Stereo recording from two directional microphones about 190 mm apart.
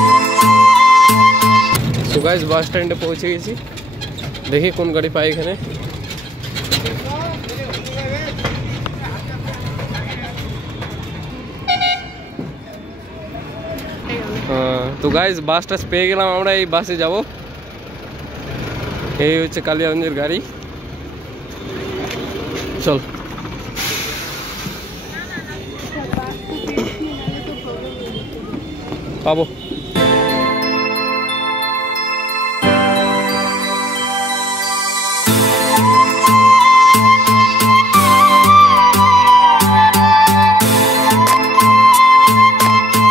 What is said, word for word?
So guys বাস স্ট্যান্ডে পৌঁছে গেছি, দেখি কোন গাড়ি পাই এখানে। তো গাইস বাসটা পেয়ে গেলাম, আমরা এই বাসে যাব। এই হচ্ছে কালিয়াগঞ্জের গাড়ি, চল। পাবো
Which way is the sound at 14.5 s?
15° right (ahead or behind).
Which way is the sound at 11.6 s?
65° right (ahead or behind).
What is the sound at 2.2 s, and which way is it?
Speech, 20° right (ahead or behind).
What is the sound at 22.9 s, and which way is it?
Speech, 10° right (ahead or behind).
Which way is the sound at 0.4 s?
Centre (ahead or behind).